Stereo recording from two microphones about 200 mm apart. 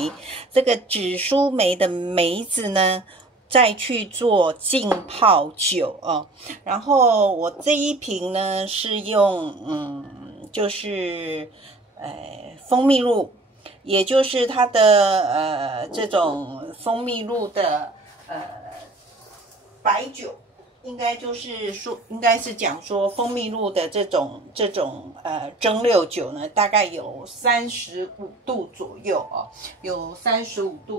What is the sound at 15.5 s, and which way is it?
Speech, 25° right (ahead or behind).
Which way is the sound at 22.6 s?
30° right (ahead or behind).